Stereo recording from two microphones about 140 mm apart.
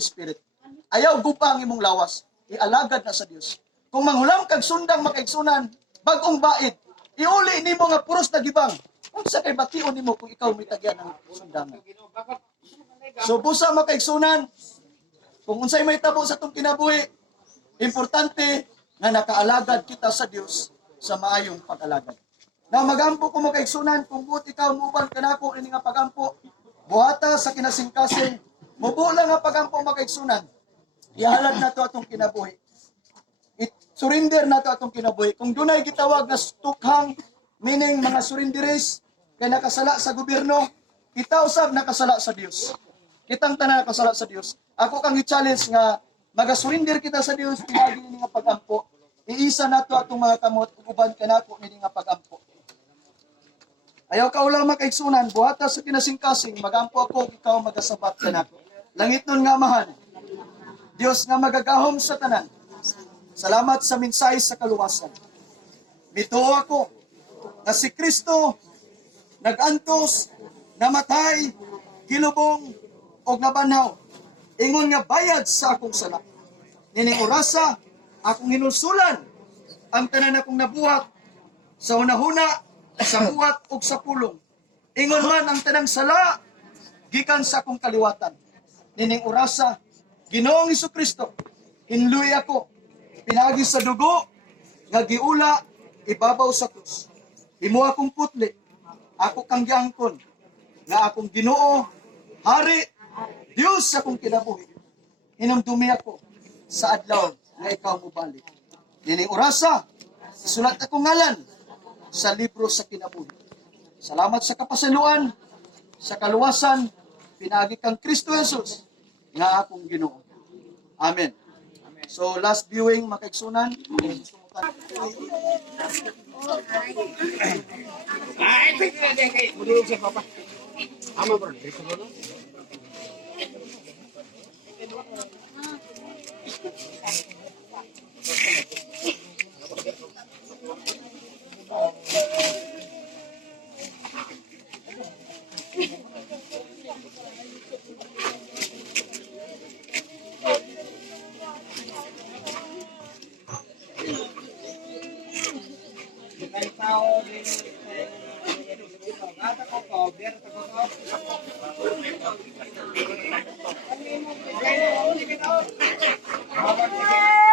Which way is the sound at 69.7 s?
40° left (ahead or behind).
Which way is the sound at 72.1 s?
25° left (ahead or behind).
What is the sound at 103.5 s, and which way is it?
A man's voice, 50° left (ahead or behind).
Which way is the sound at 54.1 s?
15° left (ahead or behind).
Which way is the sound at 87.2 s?
35° left (ahead or behind).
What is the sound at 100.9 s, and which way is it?
Speech, 40° left (ahead or behind).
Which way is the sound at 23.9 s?
30° left (ahead or behind).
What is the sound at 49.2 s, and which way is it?
Speech, 30° left (ahead or behind).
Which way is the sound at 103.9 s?
35° left (ahead or behind).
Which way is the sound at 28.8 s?
35° left (ahead or behind).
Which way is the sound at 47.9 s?
30° left (ahead or behind).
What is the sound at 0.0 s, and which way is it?
Speech, 35° left (ahead or behind).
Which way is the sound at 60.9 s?
20° left (ahead or behind).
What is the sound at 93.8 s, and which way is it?
A woman's voice, 20° left (ahead or behind).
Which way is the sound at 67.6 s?
20° right (ahead or behind).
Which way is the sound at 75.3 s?
25° left (ahead or behind).